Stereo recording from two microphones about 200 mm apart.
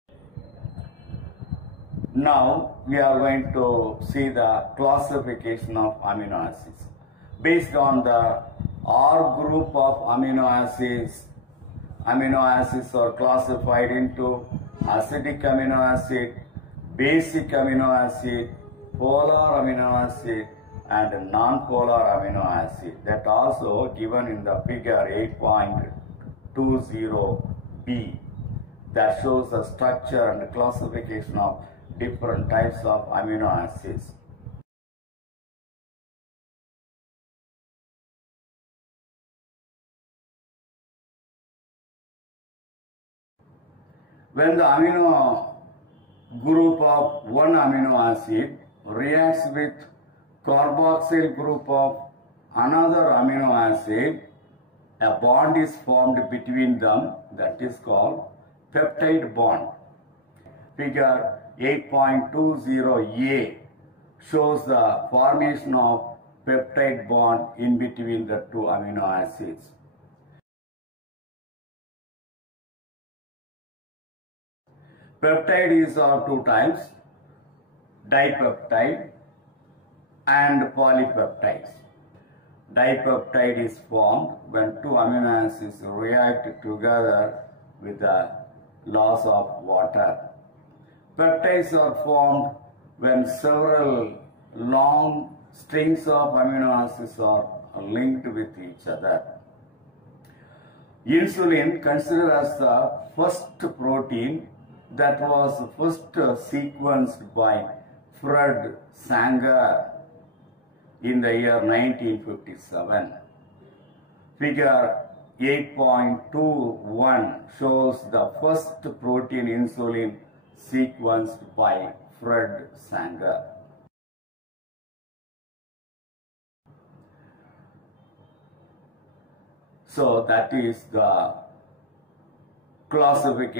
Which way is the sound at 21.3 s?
55° left (ahead or behind).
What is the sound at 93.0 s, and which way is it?
A man's voice, 55° left (ahead or behind).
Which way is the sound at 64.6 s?
55° left (ahead or behind).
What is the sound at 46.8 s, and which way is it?
A man's voice, 50° left (ahead or behind).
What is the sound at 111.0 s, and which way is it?
A man's voice, 50° left (ahead or behind).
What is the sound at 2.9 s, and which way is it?
A man's voice, 55° left (ahead or behind).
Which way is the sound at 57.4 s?
55° left (ahead or behind).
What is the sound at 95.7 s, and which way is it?
A man's voice, 55° left (ahead or behind).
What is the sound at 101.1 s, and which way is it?
A man's voice, 50° left (ahead or behind).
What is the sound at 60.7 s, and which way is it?
A man's voice, 50° left (ahead or behind).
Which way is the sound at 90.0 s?
55° left (ahead or behind).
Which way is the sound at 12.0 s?
55° left (ahead or behind).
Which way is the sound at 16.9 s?
55° left (ahead or behind).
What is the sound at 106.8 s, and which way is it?
A man's voice, 50° left (ahead or behind).